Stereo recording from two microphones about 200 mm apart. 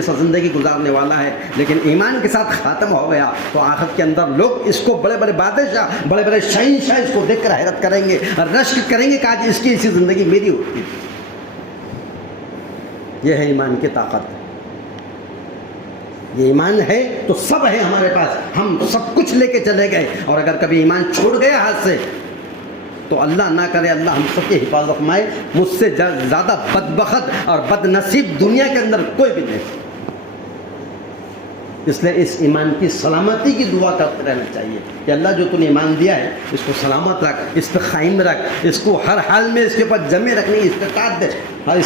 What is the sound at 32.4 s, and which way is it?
A man's voice, 45° left (ahead or behind).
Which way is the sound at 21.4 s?
60° left (ahead or behind).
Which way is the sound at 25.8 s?
60° left (ahead or behind).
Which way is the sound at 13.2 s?
65° left (ahead or behind).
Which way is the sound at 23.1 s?
60° left (ahead or behind).